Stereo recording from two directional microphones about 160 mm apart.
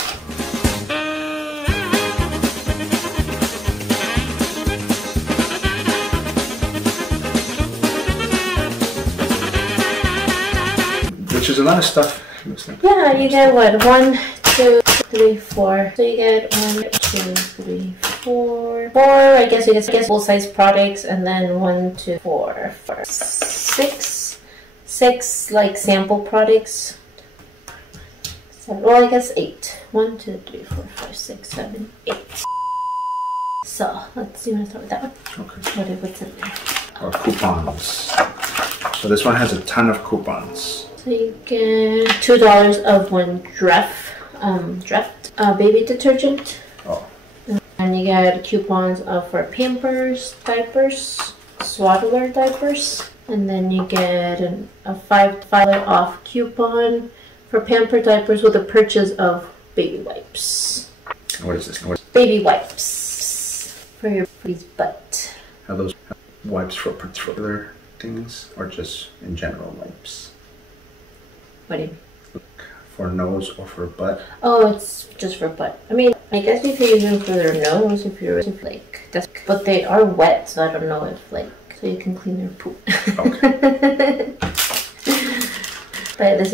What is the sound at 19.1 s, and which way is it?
Speech, 15° right (ahead or behind).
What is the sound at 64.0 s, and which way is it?
Speech, 15° right (ahead or behind).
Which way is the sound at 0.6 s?
Centre (ahead or behind).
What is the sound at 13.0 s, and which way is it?
Speech, 15° right (ahead or behind).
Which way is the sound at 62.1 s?
15° right (ahead or behind).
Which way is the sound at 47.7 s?
15° right (ahead or behind).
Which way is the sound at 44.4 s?
15° right (ahead or behind).